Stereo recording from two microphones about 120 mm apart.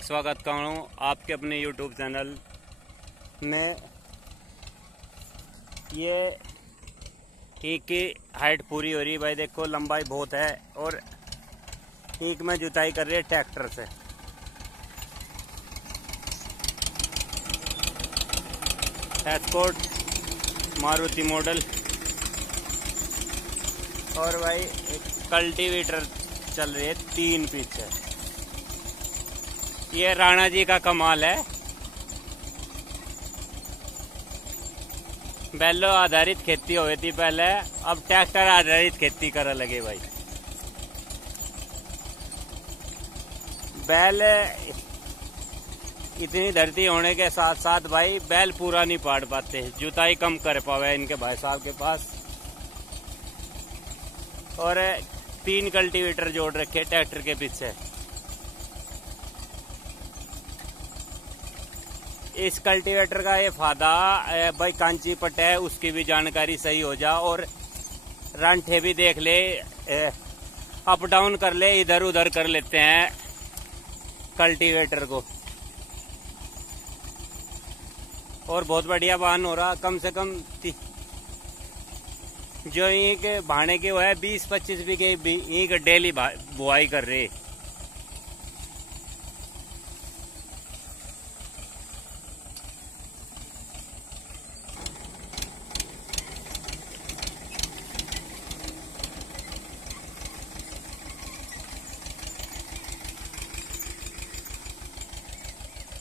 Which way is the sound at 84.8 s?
30° left (ahead or behind).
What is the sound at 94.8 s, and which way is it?
Sewing machine, 55° left (ahead or behind).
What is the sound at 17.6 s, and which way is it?
Engine, 15° left (ahead or behind).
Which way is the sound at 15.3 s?
30° left (ahead or behind).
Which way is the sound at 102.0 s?
60° left (ahead or behind).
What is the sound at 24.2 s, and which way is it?
Speech, 25° left (ahead or behind).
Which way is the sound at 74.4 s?
25° left (ahead or behind).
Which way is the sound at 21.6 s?
90° left.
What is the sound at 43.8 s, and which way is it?
Speech, 25° left (ahead or behind).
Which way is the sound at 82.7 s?
25° left (ahead or behind).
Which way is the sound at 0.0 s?
Centre (ahead or behind).